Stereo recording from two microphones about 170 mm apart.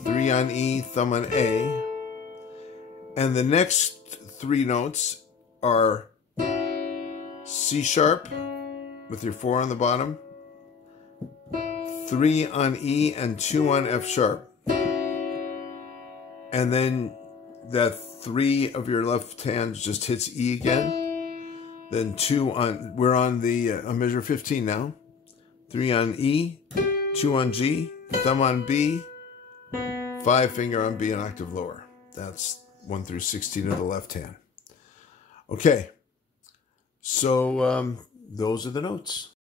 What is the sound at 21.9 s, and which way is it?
Speech, 35° left (ahead or behind).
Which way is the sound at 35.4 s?
50° left (ahead or behind).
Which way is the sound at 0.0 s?
45° left (ahead or behind).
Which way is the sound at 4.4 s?
40° left (ahead or behind).